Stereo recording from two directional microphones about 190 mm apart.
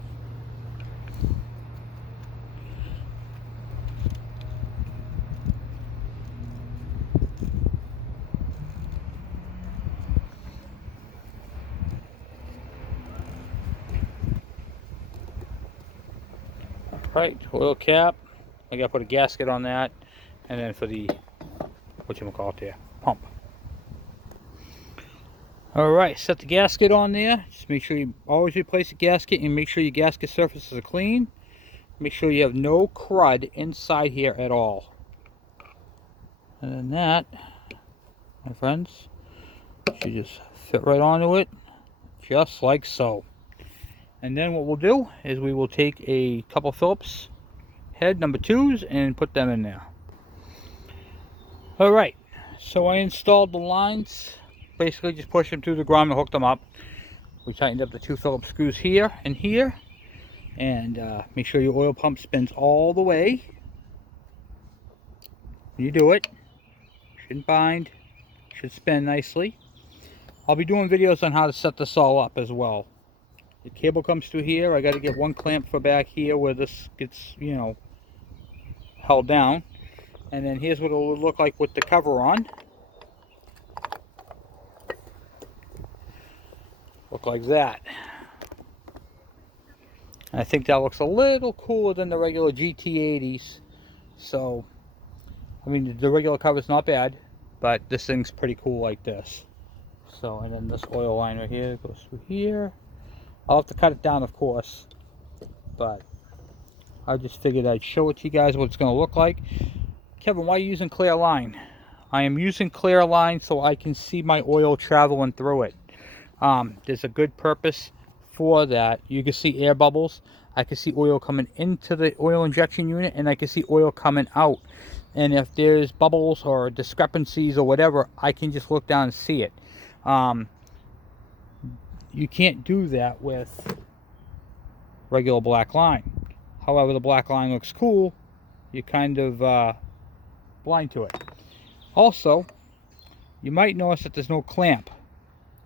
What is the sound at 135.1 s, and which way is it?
Speech, 30° left (ahead or behind).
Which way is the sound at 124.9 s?
20° left (ahead or behind).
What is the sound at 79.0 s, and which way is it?
A man's voice, 30° left (ahead or behind).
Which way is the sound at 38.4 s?
30° left (ahead or behind).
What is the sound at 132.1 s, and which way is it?
Speech, 35° left (ahead or behind).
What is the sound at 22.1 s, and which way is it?
Speech, 5° right (ahead or behind).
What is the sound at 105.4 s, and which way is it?
Vehicle, 30° left (ahead or behind).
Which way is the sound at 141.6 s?
45° left (ahead or behind).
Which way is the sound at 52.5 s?
30° left (ahead or behind).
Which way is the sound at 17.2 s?
25° left (ahead or behind).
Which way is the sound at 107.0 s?
30° left (ahead or behind).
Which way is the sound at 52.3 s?
15° left (ahead or behind).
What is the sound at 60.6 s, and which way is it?
Speech, 45° left (ahead or behind).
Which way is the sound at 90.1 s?
5° right (ahead or behind).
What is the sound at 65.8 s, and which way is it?
A man's voice, 45° left (ahead or behind).